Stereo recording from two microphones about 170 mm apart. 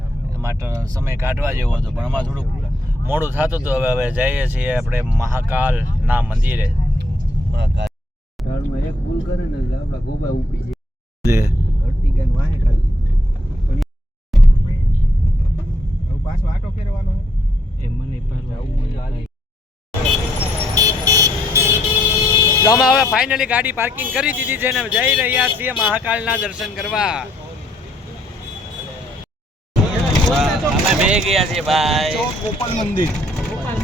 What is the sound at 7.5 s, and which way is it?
Speech, 90° right.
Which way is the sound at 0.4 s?
20° right (ahead or behind).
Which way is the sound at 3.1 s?
10° right (ahead or behind).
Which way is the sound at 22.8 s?
Centre (ahead or behind).